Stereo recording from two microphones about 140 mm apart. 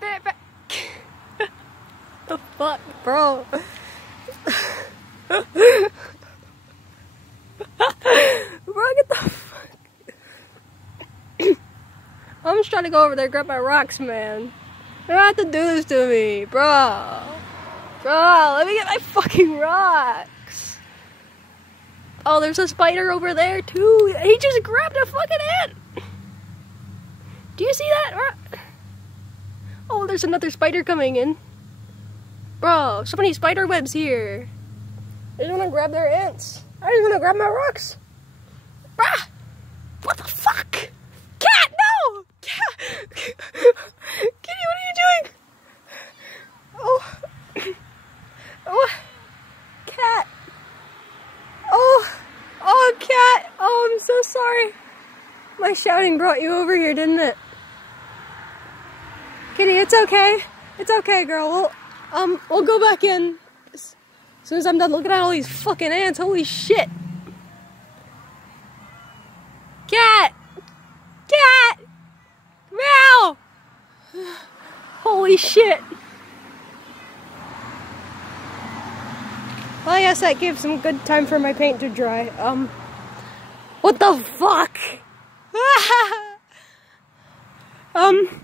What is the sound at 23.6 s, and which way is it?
Speech, 15° left (ahead or behind).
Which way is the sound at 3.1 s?
25° right (ahead or behind).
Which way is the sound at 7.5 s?
5° right (ahead or behind).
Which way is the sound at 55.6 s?
15° left (ahead or behind).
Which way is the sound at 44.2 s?
Centre (ahead or behind).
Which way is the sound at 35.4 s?
25° right (ahead or behind).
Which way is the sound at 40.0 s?
5° right (ahead or behind).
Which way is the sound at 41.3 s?
5° left (ahead or behind).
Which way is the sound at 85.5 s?
Centre (ahead or behind).